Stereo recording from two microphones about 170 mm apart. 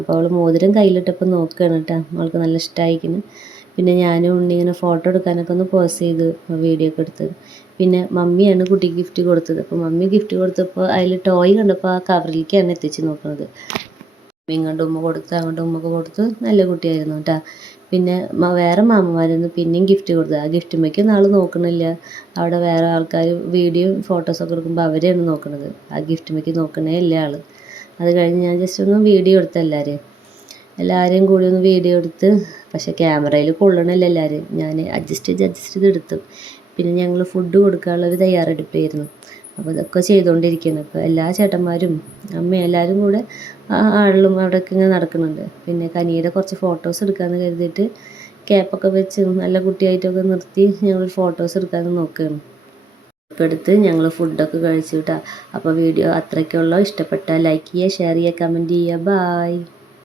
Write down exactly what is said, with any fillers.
അപ്പോൾ അവൾ മോതിരം കയ്യിലിട്ടപ്പോൾ നോക്കുകയാണ് കേട്ടോ. അവൾക്ക് നല്ല ഇഷ്ടമായിരിക്കുന്നു. പിന്നെ ഞാനും ഉണ്ണി ഇങ്ങനെ ഫോട്ടോ എടുക്കാനൊക്കെ ഒന്ന് പോസ് ചെയ്തു, വീഡിയോ ഒക്കെ എടുത്ത്. പിന്നെ മമ്മിയാണ് കുട്ടിക്ക് ഗിഫ്റ്റ് കൊടുത്തത്. അപ്പോൾ മമ്മി ഗിഫ്റ്റ് കൊടുത്തപ്പോൾ അതിൽ ടോയ് കണ്ടപ്പോൾ ആ കവറിലേക്കാണ് എത്തിച്ച് നോക്കുന്നത്. ഇങ്ങോട്ട് ഉമ്മ കൊടുത്ത് അങ്ങോട്ട് ഉമ്മക്ക് കൊടുത്ത് നല്ല കുട്ടിയായിരുന്നു കേട്ടോ. പിന്നെ വേറെ മാമ്മമാരൊന്ന് പിന്നെയും ഗിഫ്റ്റ് കൊടുത്തത്. ആ ഗിഫ്റ്റുമ്മയ്ക്ക് നാൾ നോക്കണില്ല. അവിടെ വേറെ ആൾക്കാർ വീഡിയോ ഫോട്ടോസൊക്കെ എടുക്കുമ്പോൾ അവരെയാണ് നോക്കണത്. ആ ഗിഫ്റ്റുമ്മയ്ക്ക് നോക്കണേ ഇല്ല ആൾ. അത് കഴിഞ്ഞ് ഞാൻ ജസ്റ്റ് ഒന്ന് വീഡിയോ എടുത്ത എല്ലാവരെയും എല്ലാവരെയും കൂടി ഒന്ന് വീഡിയോ എടുത്ത്. പക്ഷേ ക്യാമറയിൽ കൊള്ളണില്ല എല്ലാവരും. ഞാൻ അഡ്ജസ്റ്റ് ചെയ്ത് അഡ്ജസ്റ്റ് ചെയ്ത് എടുത്തു. പിന്നെ ഞങ്ങൾ ഫുഡ് കൊടുക്കാനുള്ളൊരു തയ്യാറെടുപ്പായിരുന്നു. അപ്പോൾ ഇതൊക്കെ ചെയ്തുകൊണ്ടിരിക്കുകയാണ്. അപ്പോൾ എല്ലാ ചേട്ടന്മാരും അമ്മയും എല്ലാവരും കൂടെ ആളും അവിടെയൊക്കെ ഇങ്ങനെ നടക്കുന്നുണ്ട്. പിന്നെ കനിയുടെ കുറച്ച് ഫോട്ടോസ് എടുക്കാമെന്ന് കരുതിയിട്ട് ക്യാപ്പൊക്കെ വെച്ച് നല്ല കുട്ടിയായിട്ടൊക്കെ നിർത്തി ഞങ്ങൾ ഫോട്ടോസ് എടുക്കാമെന്ന് നോക്കുകയാണ്. ഒക്കെ എടുത്ത് ഞങ്ങൾ ഫുഡൊക്കെ കഴിച്ചു കേട്ടോ. അപ്പോൾ വീഡിയോ അത്രയ്ക്കുള്ള ഇഷ്ടപ്പെട്ടാൽ ലൈക്ക് ചെയ്യുക, ഷെയർ ചെയ്യുക, കമൻറ്റ് ചെയ്യുക. ബായ്.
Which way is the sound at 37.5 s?
20° right (ahead or behind).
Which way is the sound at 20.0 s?
25° right (ahead or behind).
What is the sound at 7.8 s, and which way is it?
Speech, 20° right (ahead or behind).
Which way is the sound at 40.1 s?
20° right (ahead or behind).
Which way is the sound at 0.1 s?
25° right (ahead or behind).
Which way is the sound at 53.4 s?
25° right (ahead or behind).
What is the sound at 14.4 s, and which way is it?
Speech, 25° right (ahead or behind).